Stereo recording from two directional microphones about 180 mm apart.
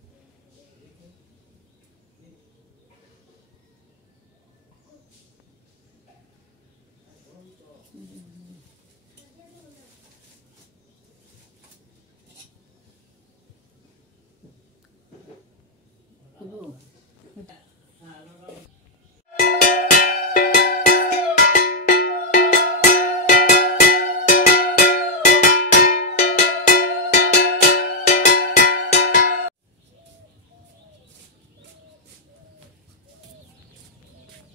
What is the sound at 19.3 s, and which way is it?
Music, 55° left (ahead or behind).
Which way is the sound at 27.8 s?
55° left (ahead or behind).